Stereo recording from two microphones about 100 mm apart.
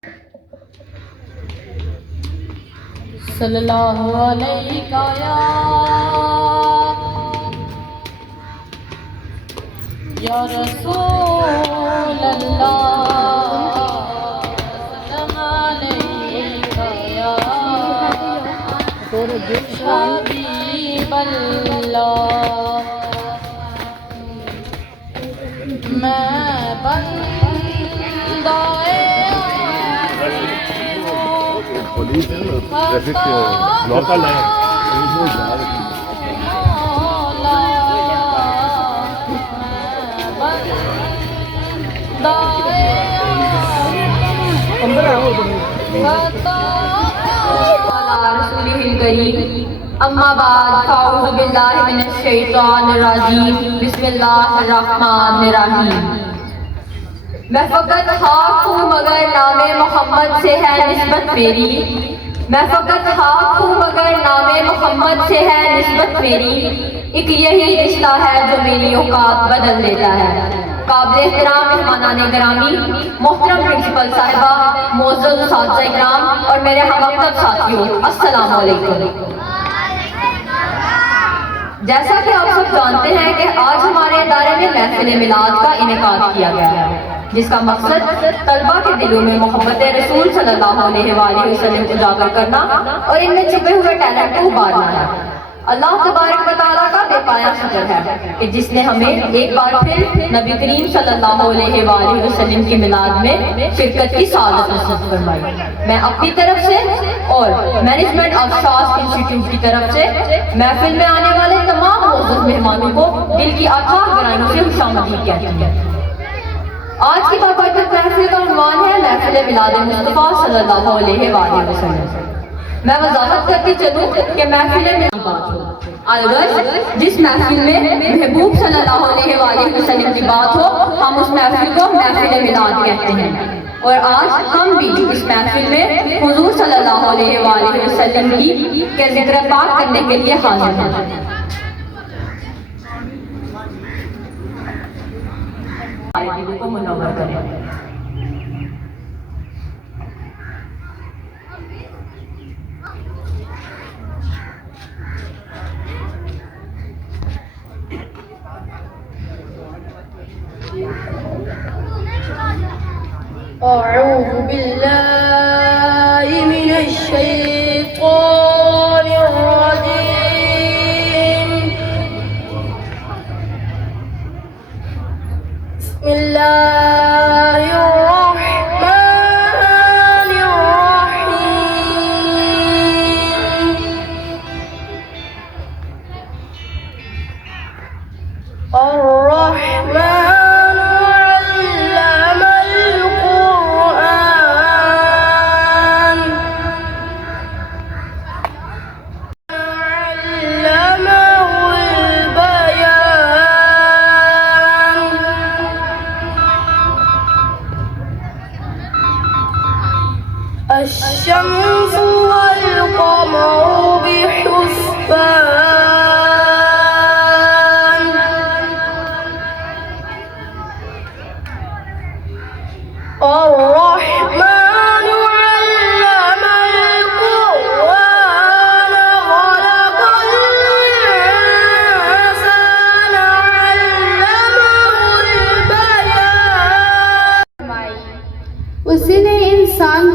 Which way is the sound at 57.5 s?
35° left (ahead or behind).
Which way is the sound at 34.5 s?
60° left (ahead or behind).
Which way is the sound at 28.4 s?
50° left (ahead or behind).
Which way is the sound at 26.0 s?
50° left (ahead or behind).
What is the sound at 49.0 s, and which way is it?
A woman's voice, 35° left (ahead or behind).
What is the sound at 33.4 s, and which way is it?
Speech, 65° left (ahead or behind).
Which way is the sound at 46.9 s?
65° left (ahead or behind).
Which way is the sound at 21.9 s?
45° left (ahead or behind).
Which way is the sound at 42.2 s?
60° left (ahead or behind).